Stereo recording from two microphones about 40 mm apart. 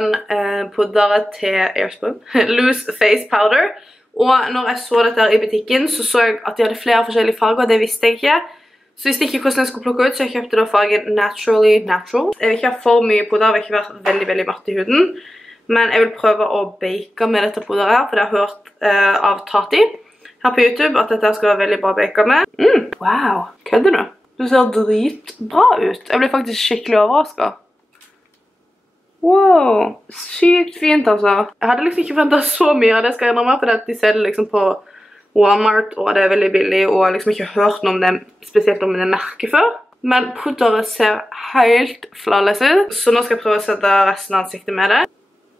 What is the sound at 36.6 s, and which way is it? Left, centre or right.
Speech, centre.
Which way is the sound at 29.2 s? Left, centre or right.
Centre.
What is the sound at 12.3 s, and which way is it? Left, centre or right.
Speech, centre.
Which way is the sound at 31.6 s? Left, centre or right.
Centre.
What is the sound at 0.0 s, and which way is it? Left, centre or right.
Speech, centre.